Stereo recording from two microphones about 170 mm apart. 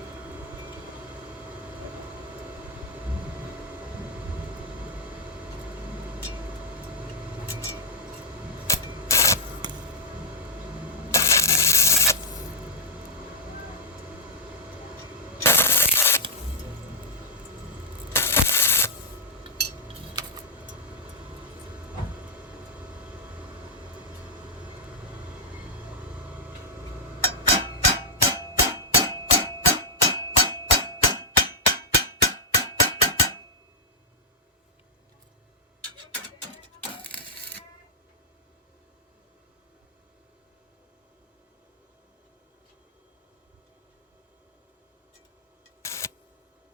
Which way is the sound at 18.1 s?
15° left (ahead or behind).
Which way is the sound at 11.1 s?
15° left (ahead or behind).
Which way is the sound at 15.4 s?
15° left (ahead or behind).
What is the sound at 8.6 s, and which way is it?
Rub, 15° left (ahead or behind).